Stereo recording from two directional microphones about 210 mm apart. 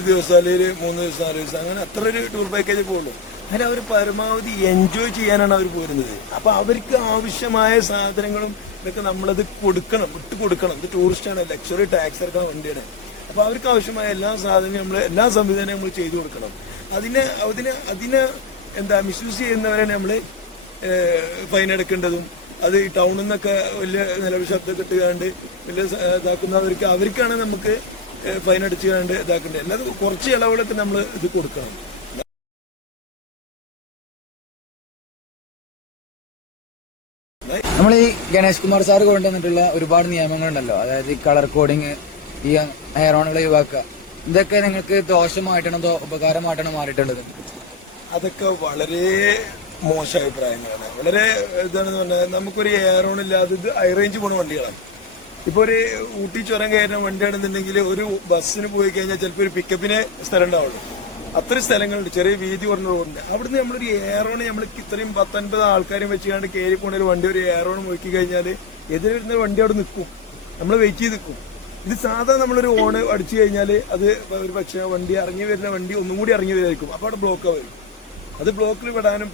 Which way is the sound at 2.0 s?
55° left (ahead or behind).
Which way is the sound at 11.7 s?
55° left (ahead or behind).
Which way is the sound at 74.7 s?
60° left (ahead or behind).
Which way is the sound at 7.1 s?
60° left (ahead or behind).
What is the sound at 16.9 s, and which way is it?
Speech, 55° left (ahead or behind).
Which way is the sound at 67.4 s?
55° left (ahead or behind).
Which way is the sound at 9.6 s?
60° left (ahead or behind).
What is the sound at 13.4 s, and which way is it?
Speech, 60° left (ahead or behind).